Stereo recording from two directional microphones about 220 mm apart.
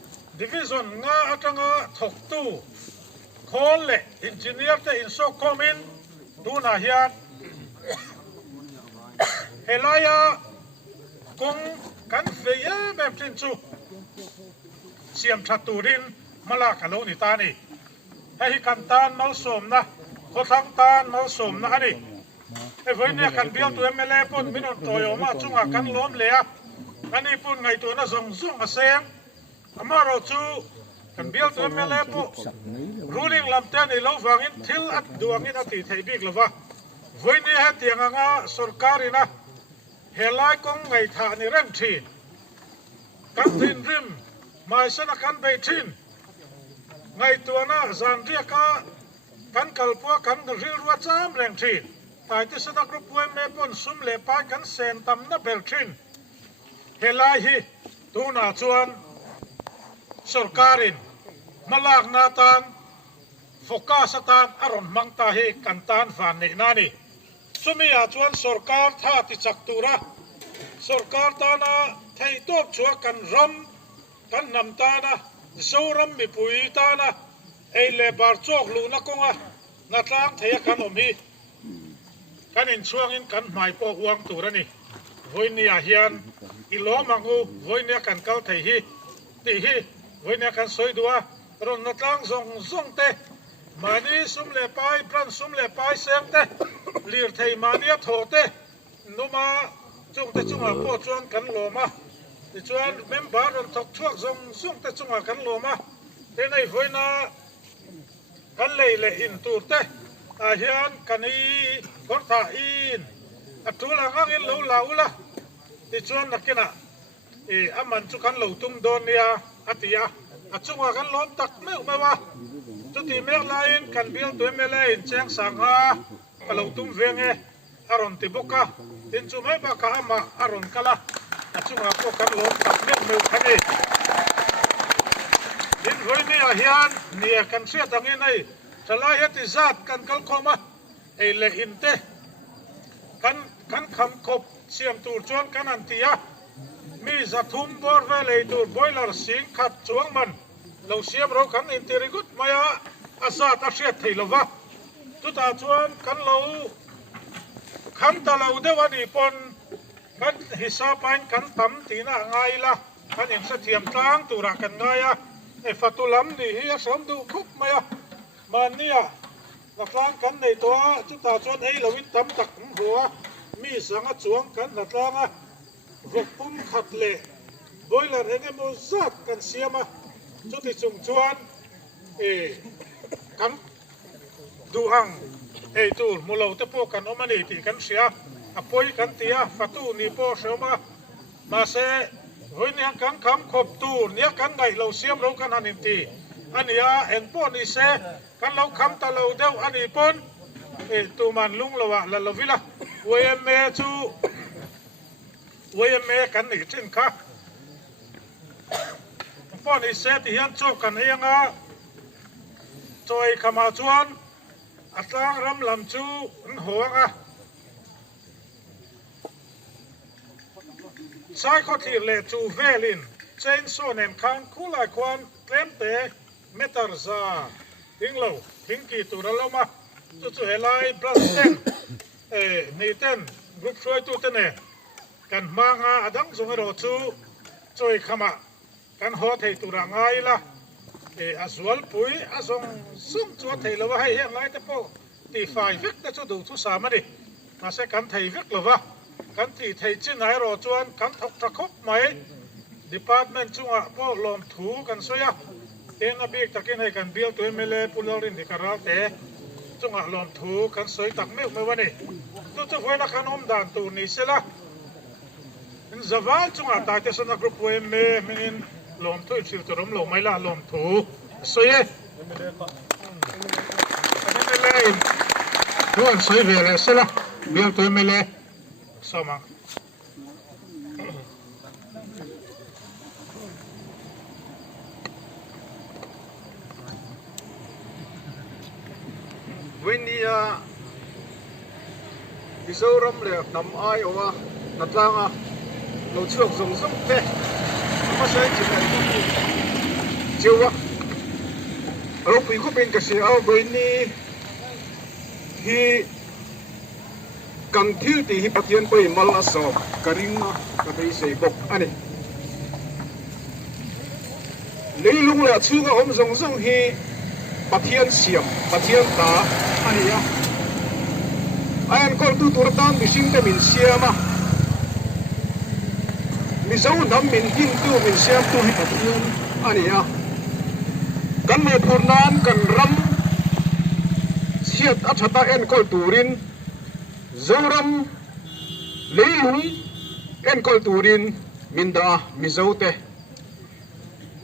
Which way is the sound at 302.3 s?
10° left (ahead or behind).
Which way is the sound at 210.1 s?
15° left (ahead or behind).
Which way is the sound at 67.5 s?
35° left (ahead or behind).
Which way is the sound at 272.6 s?
55° left (ahead or behind).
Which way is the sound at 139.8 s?
15° left (ahead or behind).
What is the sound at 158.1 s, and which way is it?
A man's voice, 5° left (ahead or behind).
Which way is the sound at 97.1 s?
15° left (ahead or behind).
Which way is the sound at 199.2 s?
20° left (ahead or behind).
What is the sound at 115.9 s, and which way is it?
A man's voice, 15° left (ahead or behind).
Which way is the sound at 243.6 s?
15° left (ahead or behind).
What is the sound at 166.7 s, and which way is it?
Speech, 20° right (ahead or behind).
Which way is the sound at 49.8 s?
15° left (ahead or behind).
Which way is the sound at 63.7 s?
20° left (ahead or behind).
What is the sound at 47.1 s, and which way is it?
A man's voice, 15° left (ahead or behind).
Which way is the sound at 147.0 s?
15° left (ahead or behind).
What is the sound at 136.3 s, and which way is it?
A man's voice, 15° left (ahead or behind).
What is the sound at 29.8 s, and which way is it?
A man's voice, 15° left (ahead or behind).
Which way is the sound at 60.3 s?
15° left (ahead or behind).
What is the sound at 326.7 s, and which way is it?
Speech, 5° left (ahead or behind).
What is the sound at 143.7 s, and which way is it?
A man's voice, 15° left (ahead or behind).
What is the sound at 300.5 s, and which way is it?
A man's voice, 10° left (ahead or behind).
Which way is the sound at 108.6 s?
15° left (ahead or behind).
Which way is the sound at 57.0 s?
15° left (ahead or behind).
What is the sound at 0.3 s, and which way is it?
A man's voice, 15° left (ahead or behind).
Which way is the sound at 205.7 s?
15° left (ahead or behind).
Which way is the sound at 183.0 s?
40° right (ahead or behind).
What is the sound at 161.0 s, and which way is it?
Speech, 10° left (ahead or behind).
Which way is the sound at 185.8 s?
10° left (ahead or behind).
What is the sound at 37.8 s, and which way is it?
A man's voice, 15° left (ahead or behind).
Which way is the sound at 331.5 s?
10° left (ahead or behind).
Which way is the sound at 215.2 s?
15° left (ahead or behind).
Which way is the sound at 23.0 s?
15° left (ahead or behind).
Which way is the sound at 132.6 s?
50° left (ahead or behind).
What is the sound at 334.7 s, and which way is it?
Speech, 10° left (ahead or behind).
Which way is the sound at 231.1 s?
40° right (ahead or behind).